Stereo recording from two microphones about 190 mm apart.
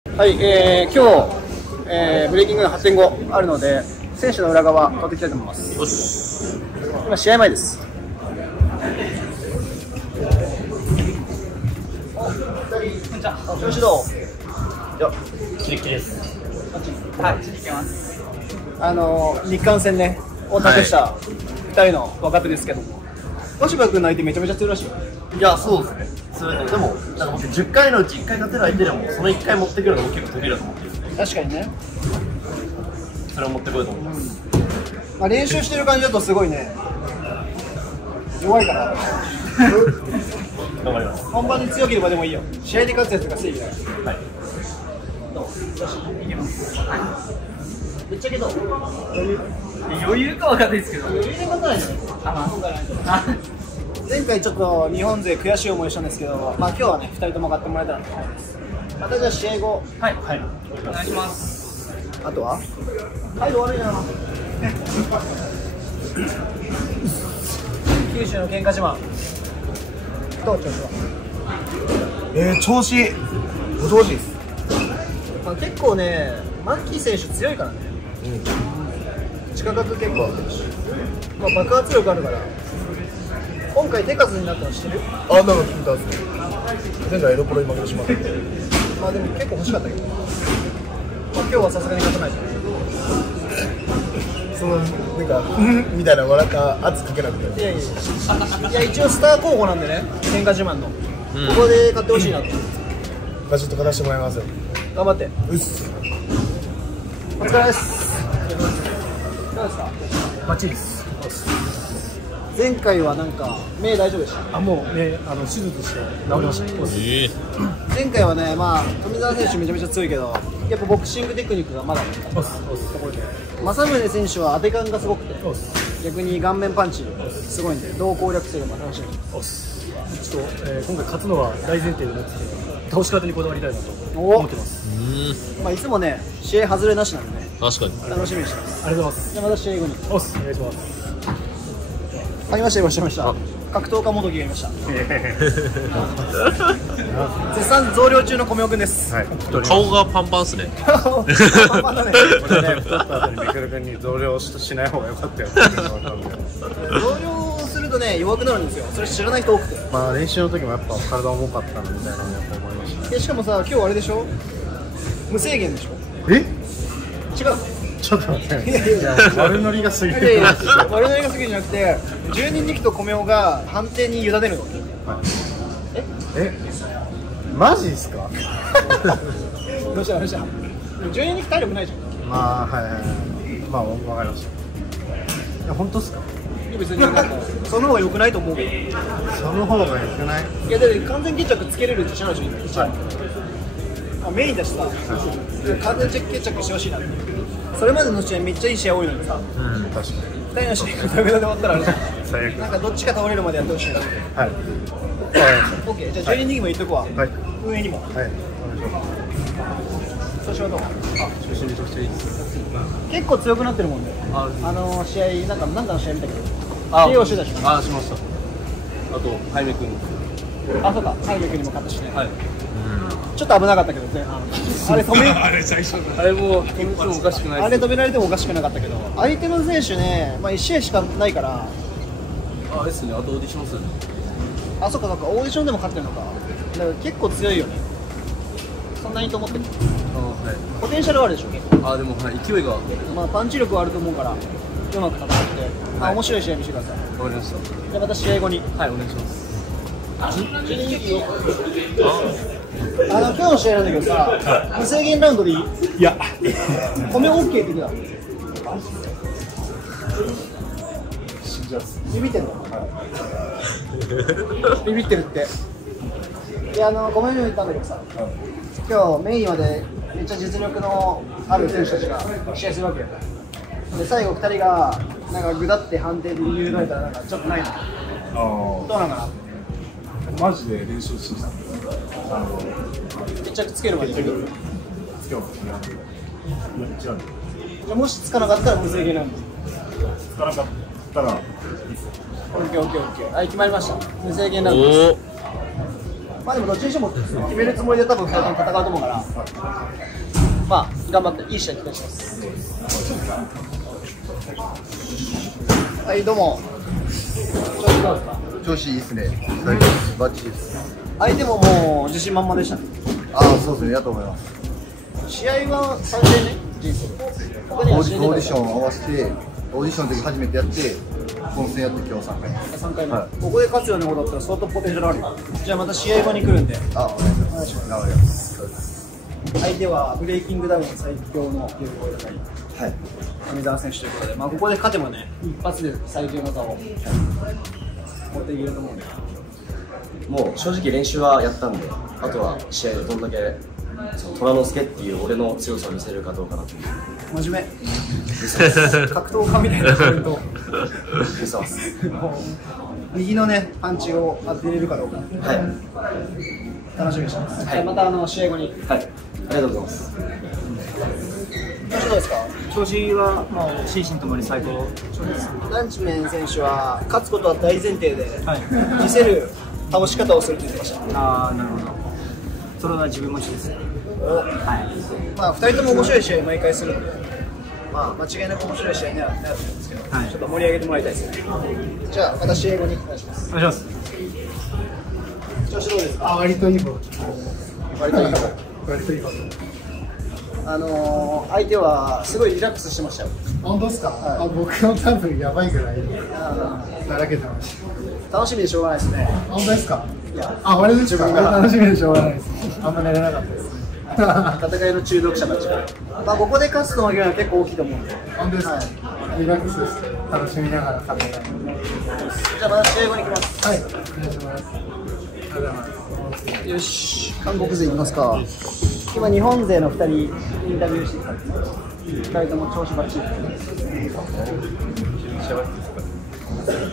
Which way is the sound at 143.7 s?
Centre (ahead or behind).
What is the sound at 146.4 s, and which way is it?
Speech, 5° left (ahead or behind).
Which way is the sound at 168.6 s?
Centre (ahead or behind).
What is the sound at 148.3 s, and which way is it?
Speech, centre (ahead or behind).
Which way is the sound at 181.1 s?
Centre (ahead or behind).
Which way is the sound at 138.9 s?
10° right (ahead or behind).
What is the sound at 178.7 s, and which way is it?
Speech, 10° left (ahead or behind).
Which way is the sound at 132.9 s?
15° right (ahead or behind).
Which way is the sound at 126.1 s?
Centre (ahead or behind).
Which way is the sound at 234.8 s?
Centre (ahead or behind).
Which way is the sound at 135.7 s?
Centre (ahead or behind).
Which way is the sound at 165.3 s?
Centre (ahead or behind).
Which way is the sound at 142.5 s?
20° right (ahead or behind).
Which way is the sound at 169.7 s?
20° right (ahead or behind).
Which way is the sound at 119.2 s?
Centre (ahead or behind).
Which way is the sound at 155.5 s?
Centre (ahead or behind).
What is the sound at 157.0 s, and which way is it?
Speech, 5° left (ahead or behind).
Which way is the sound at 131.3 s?
15° right (ahead or behind).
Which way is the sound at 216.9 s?
Centre (ahead or behind).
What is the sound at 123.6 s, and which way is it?
Speech, centre (ahead or behind).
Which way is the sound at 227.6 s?
Centre (ahead or behind).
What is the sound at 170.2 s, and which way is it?
Speech, 5° right (ahead or behind).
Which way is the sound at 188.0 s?
5° left (ahead or behind).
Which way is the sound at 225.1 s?
40° left (ahead or behind).